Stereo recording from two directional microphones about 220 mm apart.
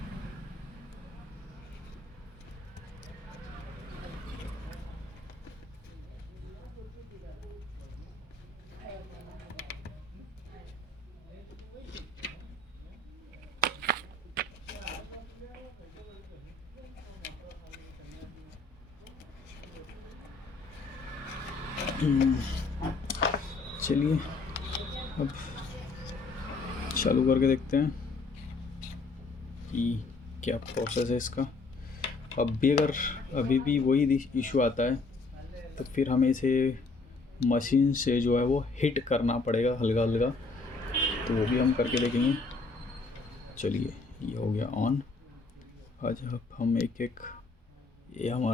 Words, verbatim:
चलिए अब चालू करके देखते हैं कि क्या प्रोसेस है इसका। अब भी अगर अभी भी वही इशू आता है तो फिर हमें इसे मशीन से जो है वो हिट करना पड़ेगा हल्का हल्का, तो वो भी हम करके देखेंगे। चलिए ये हो गया ऑन। आज अब हम एक एक ये हमारा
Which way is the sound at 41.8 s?
40° left (ahead or behind).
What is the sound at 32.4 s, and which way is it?
Speech, 40° left (ahead or behind).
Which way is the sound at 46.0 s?
35° left (ahead or behind).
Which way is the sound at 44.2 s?
35° left (ahead or behind).